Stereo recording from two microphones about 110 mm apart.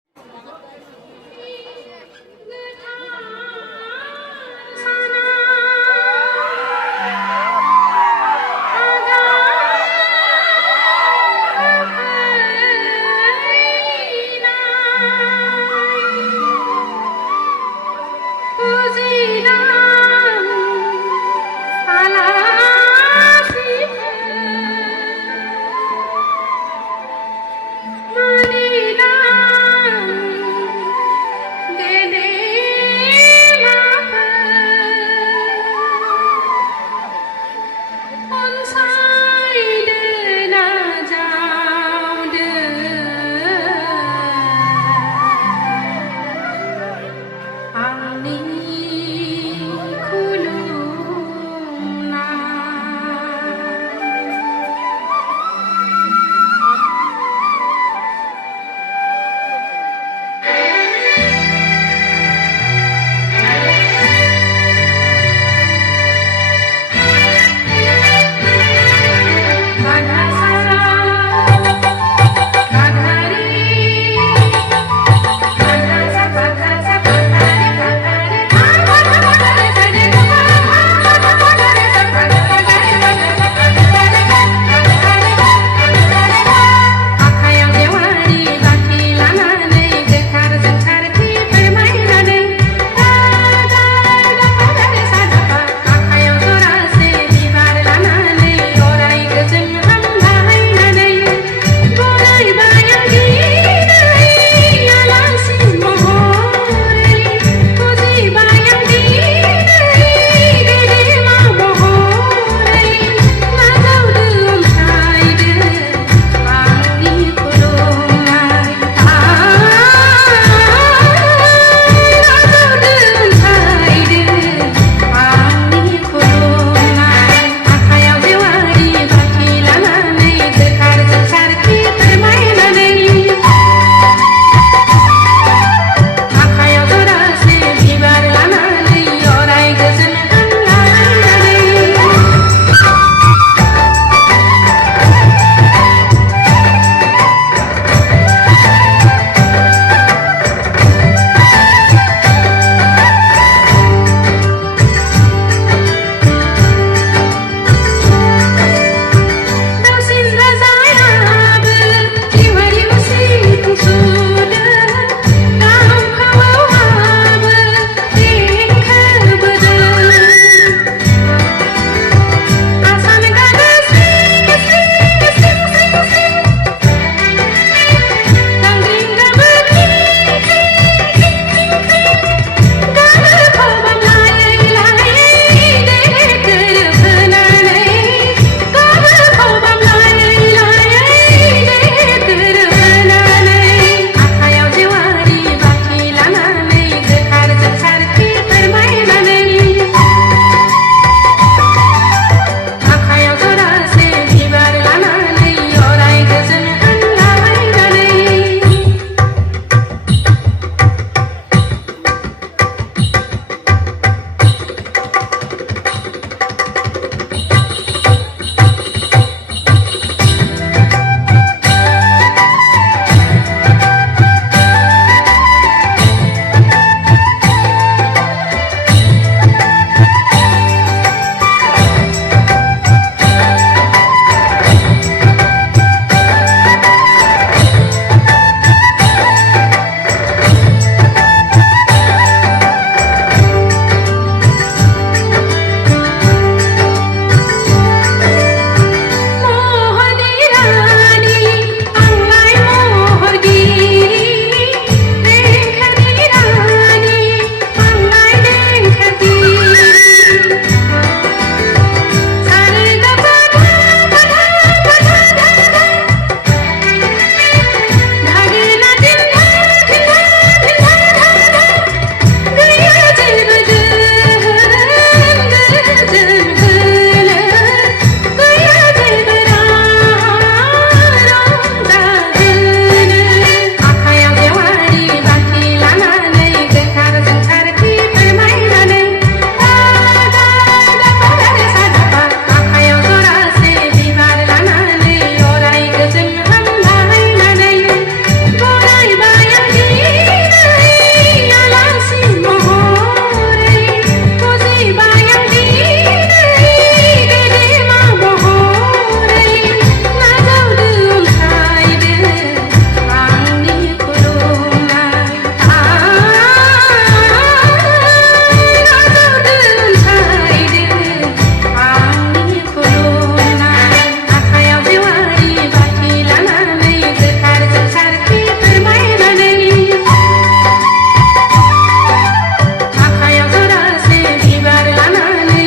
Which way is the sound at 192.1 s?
25° left (ahead or behind).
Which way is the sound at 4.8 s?
20° left (ahead or behind).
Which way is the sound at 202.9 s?
30° left (ahead or behind).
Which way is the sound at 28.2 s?
20° left (ahead or behind).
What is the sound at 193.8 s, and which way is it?
Music, 15° left (ahead or behind).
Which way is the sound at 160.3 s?
30° left (ahead or behind).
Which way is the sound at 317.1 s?
30° left (ahead or behind).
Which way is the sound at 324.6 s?
25° left (ahead or behind).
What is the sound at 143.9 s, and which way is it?
Music, 45° left (ahead or behind).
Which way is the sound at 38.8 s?
15° left (ahead or behind).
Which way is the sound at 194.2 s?
25° left (ahead or behind).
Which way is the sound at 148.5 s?
45° left (ahead or behind).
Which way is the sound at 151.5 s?
45° left (ahead or behind).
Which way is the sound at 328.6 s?
40° left (ahead or behind).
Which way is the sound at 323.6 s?
30° left (ahead or behind).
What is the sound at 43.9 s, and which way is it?
Music, 20° left (ahead or behind).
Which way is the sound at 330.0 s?
50° left (ahead or behind).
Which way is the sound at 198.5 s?
25° left (ahead or behind).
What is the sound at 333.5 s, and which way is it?
Music, 45° left (ahead or behind).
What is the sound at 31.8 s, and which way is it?
Music, 20° left (ahead or behind).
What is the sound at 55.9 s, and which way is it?
Flute, 15° left (ahead or behind).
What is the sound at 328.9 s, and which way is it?
Music, 25° left (ahead or behind).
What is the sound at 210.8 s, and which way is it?
Music, 20° left (ahead or behind).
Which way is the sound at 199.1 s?
30° left (ahead or behind).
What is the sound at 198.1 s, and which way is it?
Music, 50° left (ahead or behind).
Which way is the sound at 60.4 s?
20° left (ahead or behind).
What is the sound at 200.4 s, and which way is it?
Music, 15° left (ahead or behind).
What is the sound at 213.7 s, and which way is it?
Music, 20° left (ahead or behind).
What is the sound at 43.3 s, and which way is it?
Carnatic music, 25° left (ahead or behind).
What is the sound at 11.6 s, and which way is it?
Music, 15° left (ahead or behind).